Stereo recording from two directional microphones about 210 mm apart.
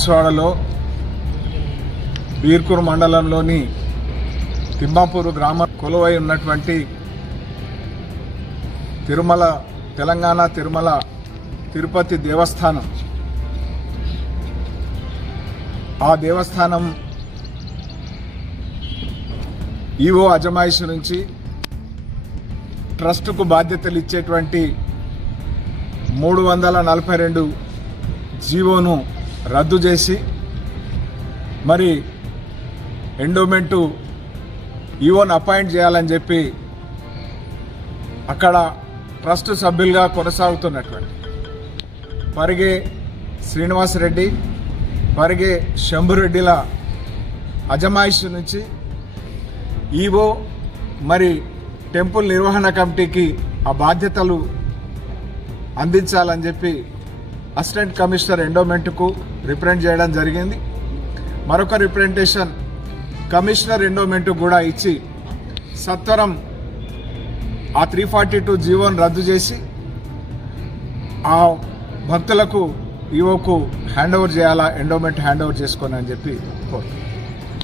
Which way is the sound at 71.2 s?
15° right (ahead or behind).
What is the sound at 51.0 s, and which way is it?
A man's voice, 10° right (ahead or behind).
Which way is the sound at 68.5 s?
30° right (ahead or behind).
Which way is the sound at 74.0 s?
10° right (ahead or behind).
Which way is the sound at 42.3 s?
10° right (ahead or behind).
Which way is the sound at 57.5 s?
10° right (ahead or behind).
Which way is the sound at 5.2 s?
15° right (ahead or behind).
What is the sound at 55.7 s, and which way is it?
A man's voice, 10° right (ahead or behind).